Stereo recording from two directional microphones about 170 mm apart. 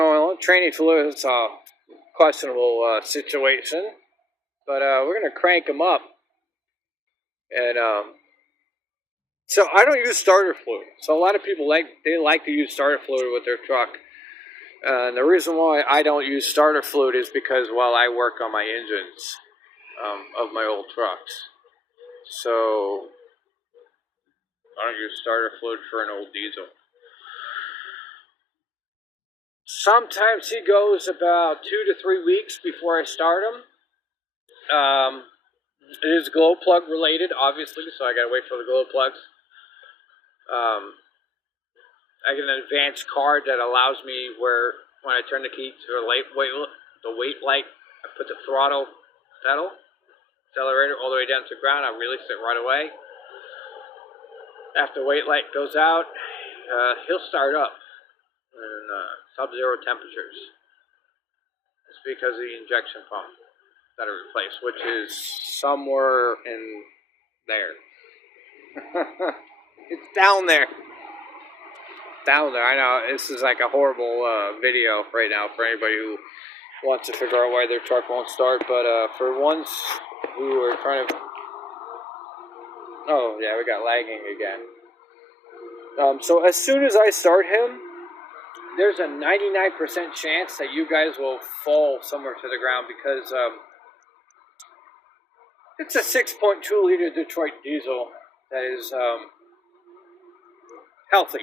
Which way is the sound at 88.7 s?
Centre (ahead or behind).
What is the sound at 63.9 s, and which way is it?
Speech, 10° left (ahead or behind).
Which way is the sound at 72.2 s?
15° right (ahead or behind).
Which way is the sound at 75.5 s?
Centre (ahead or behind).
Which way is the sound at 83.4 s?
15° right (ahead or behind).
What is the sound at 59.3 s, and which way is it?
Speech, 10° left (ahead or behind).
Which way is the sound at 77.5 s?
10° right (ahead or behind).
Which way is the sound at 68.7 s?
10° left (ahead or behind).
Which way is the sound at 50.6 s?
5° left (ahead or behind).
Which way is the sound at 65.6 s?
20° left (ahead or behind).